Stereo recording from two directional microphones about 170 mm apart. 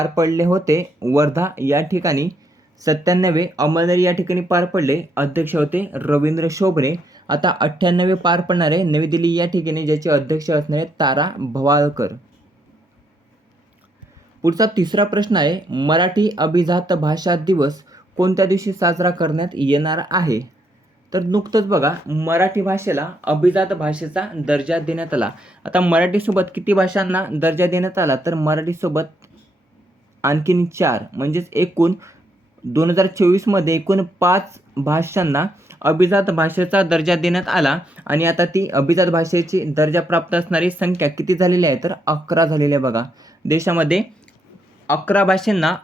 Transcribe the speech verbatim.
पार पडले होते. वर्धा या ठिकाणी सत्त्याण्णवे, अमळनेर या ठिकाणी पार पडले. अध्यक्ष होते रवींद्र शोभणे. आता अठ्ठ्याण्णवे पार पडणार आहे नवी दिल्ली या ठिकाणी, ज्याचे अध्यक्ष असणार आहेत तारा भवाळकर. पुढचा तिसरा प्रश्न आहे, मराठी अभिजात भाषा दिवस कोणत्या दिवशी साजरा करण्यात येणार आहे? तर नुकतंच बघा मराठी भाषेला अभिजात भाषेचा दर्जा देण्यात आला. आता मराठीसोबत किती भाषांना दर्जा देण्यात आला? तर मराठीसोबत आणखीन चार, म्हणजेच एकूण दोन हजार चोवीसमध्ये एकूण पाच भाषांना अभिजात भाषेचा दर्जा देण्यात आला. आणि आता ती अभिजात भाषेची दर्जा प्राप्त असणारी संख्या किती झालेली आहे? तर अकरा झालेली आहे. बघा देशामध्ये अकरा भाषांना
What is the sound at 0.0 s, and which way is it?
Speech, 20° right (ahead or behind).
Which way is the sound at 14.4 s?
20° right (ahead or behind).